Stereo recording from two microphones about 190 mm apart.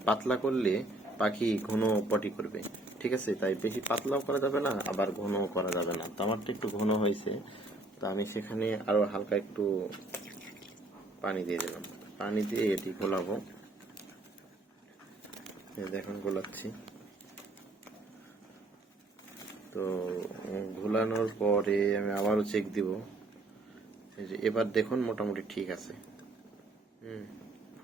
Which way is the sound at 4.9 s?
10° left (ahead or behind).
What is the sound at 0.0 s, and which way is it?
Speech, 5° left (ahead or behind).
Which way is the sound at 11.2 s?
Centre (ahead or behind).